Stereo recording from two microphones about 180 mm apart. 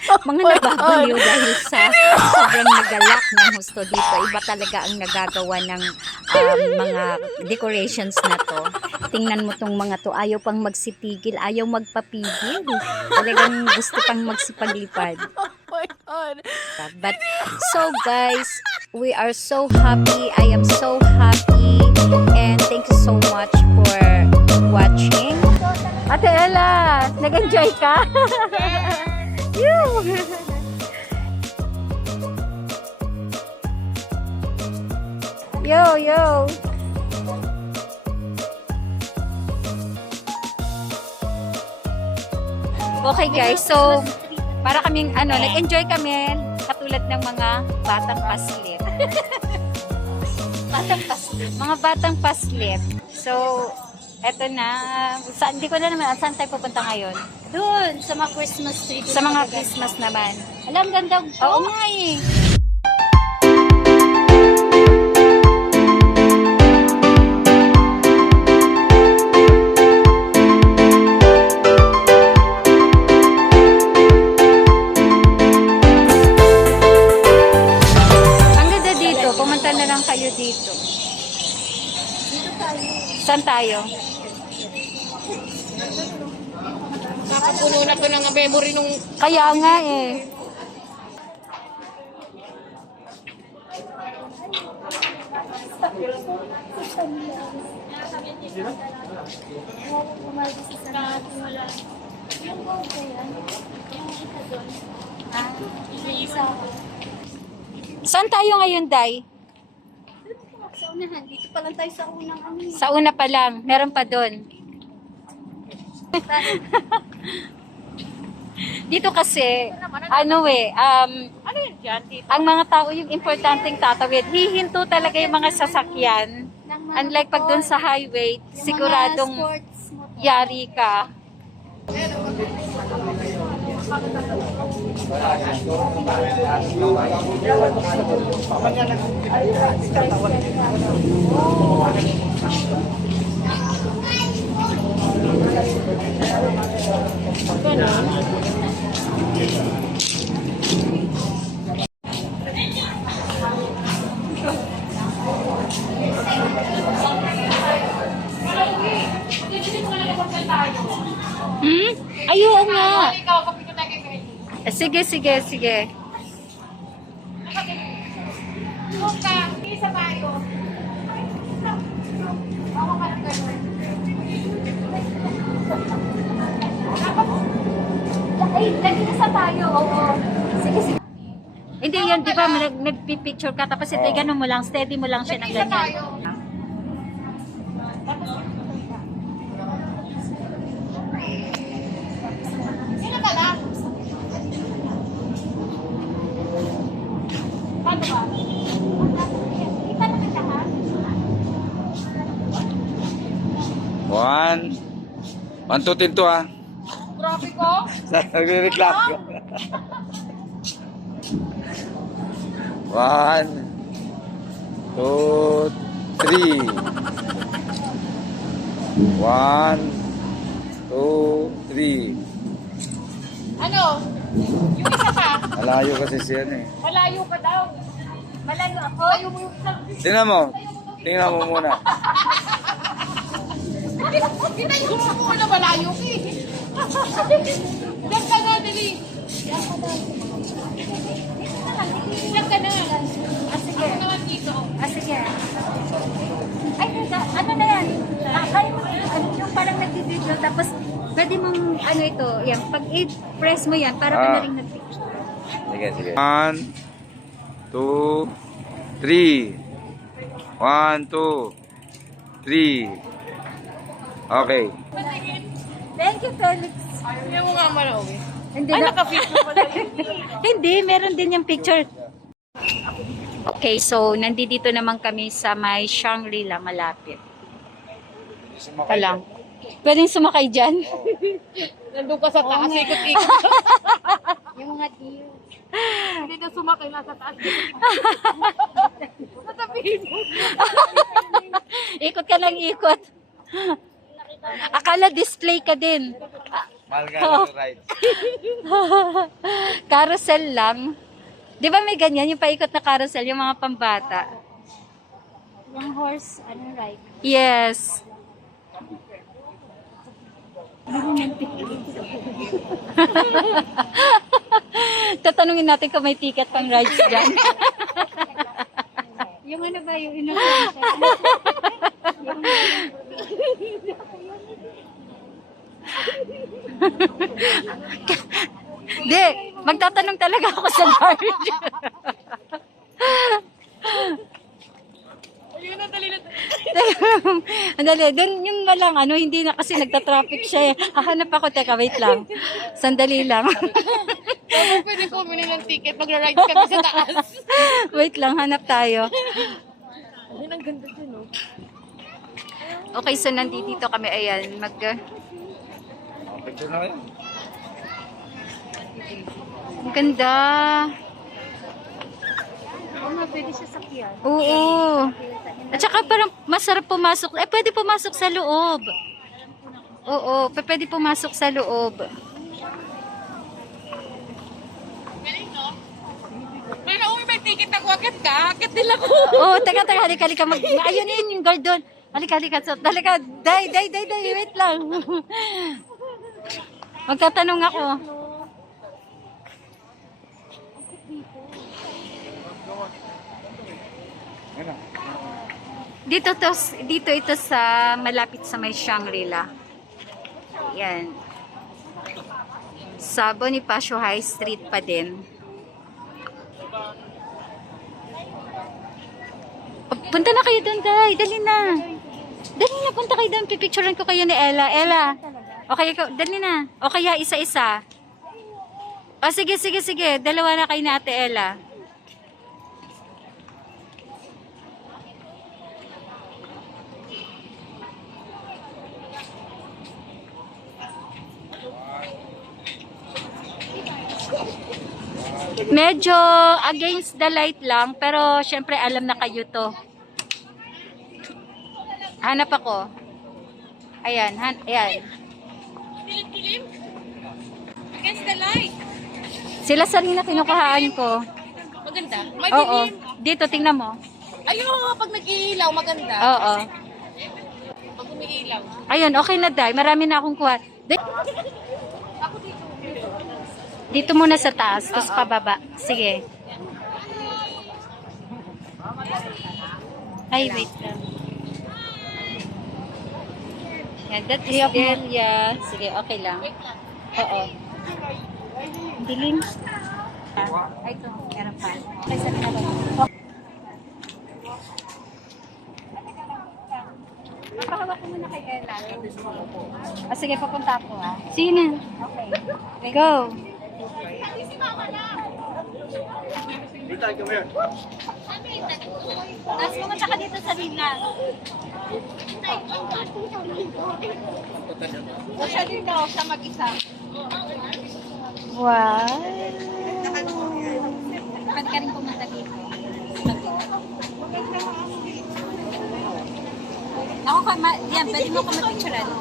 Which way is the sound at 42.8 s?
Centre (ahead or behind).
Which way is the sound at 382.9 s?
Centre (ahead or behind).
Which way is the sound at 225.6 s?
25° left (ahead or behind).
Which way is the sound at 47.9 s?
15° left (ahead or behind).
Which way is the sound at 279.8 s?
30° right (ahead or behind).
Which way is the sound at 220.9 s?
20° left (ahead or behind).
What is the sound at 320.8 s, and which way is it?
Snicker, centre (ahead or behind).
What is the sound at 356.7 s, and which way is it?
Speech, 65° right (ahead or behind).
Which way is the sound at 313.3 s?
25° right (ahead or behind).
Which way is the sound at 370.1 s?
5° right (ahead or behind).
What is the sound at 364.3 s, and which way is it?
A woman's voice, 20° left (ahead or behind).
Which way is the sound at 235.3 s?
25° left (ahead or behind).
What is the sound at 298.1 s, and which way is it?
Speech, 30° right (ahead or behind).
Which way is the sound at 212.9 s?
20° left (ahead or behind).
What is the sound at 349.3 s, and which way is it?
Speech, 30° right (ahead or behind).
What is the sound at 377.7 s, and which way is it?
Speech, 70° right (ahead or behind).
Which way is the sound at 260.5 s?
Centre (ahead or behind).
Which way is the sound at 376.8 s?
60° right (ahead or behind).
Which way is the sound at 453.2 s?
Centre (ahead or behind).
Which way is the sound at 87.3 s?
65° right (ahead or behind).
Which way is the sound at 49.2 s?
25° right (ahead or behind).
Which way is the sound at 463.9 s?
10° right (ahead or behind).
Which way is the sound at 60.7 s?
40° right (ahead or behind).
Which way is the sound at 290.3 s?
20° right (ahead or behind).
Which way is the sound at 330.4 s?
10° right (ahead or behind).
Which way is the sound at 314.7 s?
30° right (ahead or behind).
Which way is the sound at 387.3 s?
5° right (ahead or behind).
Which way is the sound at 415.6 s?
5° right (ahead or behind).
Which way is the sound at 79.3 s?
10° left (ahead or behind).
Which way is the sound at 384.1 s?
25° right (ahead or behind).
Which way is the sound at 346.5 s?
30° right (ahead or behind).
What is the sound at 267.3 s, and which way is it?
Speech, 75° left (ahead or behind).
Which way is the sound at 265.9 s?
25° left (ahead or behind).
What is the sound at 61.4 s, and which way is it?
Speech, 10° left (ahead or behind).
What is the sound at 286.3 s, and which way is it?
Speech, 15° left (ahead or behind).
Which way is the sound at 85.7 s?
60° right (ahead or behind).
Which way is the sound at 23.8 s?
Centre (ahead or behind).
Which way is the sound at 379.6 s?
15° left (ahead or behind).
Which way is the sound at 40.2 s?
Centre (ahead or behind).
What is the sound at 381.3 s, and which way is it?
A woman's voice, 25° right (ahead or behind).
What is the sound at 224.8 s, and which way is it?
Speech, centre (ahead or behind).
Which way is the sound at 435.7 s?
5° right (ahead or behind).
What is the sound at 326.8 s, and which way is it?
Speech, 15° right (ahead or behind).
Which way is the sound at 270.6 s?
45° left (ahead or behind).